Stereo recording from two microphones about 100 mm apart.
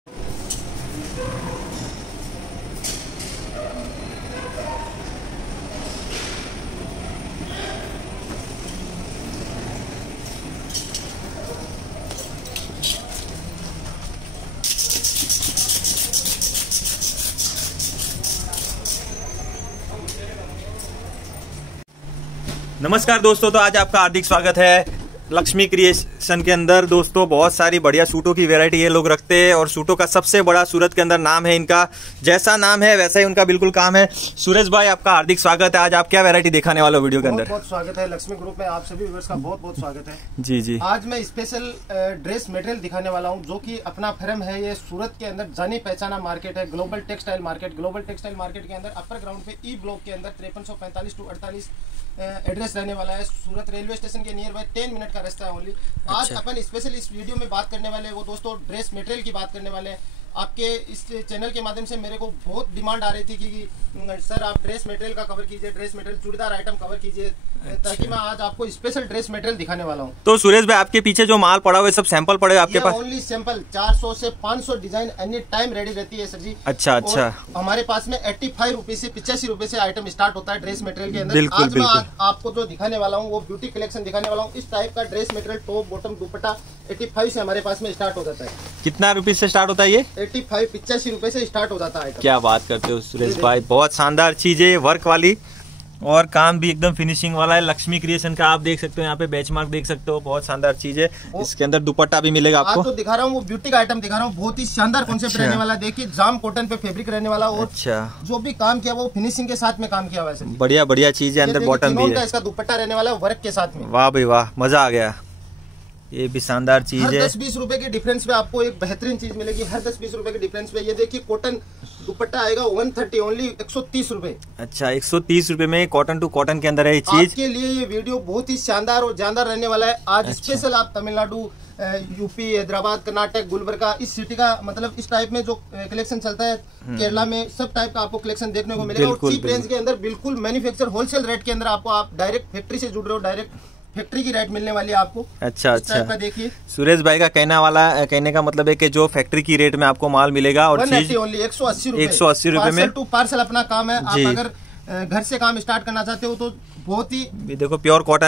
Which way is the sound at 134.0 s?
20° left (ahead or behind).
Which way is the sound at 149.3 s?
20° right (ahead or behind).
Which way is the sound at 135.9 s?
35° left (ahead or behind).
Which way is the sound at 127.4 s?
5° left (ahead or behind).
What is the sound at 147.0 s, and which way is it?
Speech, 40° right (ahead or behind).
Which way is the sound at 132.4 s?
15° left (ahead or behind).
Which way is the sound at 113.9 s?
20° right (ahead or behind).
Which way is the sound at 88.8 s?
45° right (ahead or behind).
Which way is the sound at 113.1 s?
Centre (ahead or behind).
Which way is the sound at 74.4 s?
20° left (ahead or behind).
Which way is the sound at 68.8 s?
5° right (ahead or behind).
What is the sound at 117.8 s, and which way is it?
Speech, 25° left (ahead or behind).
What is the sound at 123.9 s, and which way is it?
Speech, 20° left (ahead or behind).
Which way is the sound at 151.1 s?
10° left (ahead or behind).